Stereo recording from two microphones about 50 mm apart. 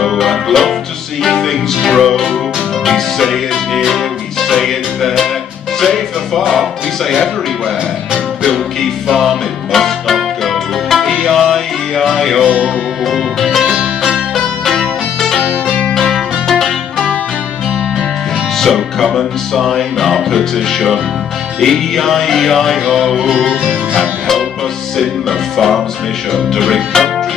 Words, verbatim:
I'd love to see things grow. We say it here, we say it there. Save the farm, we say everywhere. Bilky Farm, it must not go. E I E I O. So come and sign our petition, E I E I O, and help us in the farm's mission to rid country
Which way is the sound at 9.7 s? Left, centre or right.
Centre.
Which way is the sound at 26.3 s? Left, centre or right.
Centre.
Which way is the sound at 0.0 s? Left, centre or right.
Centre.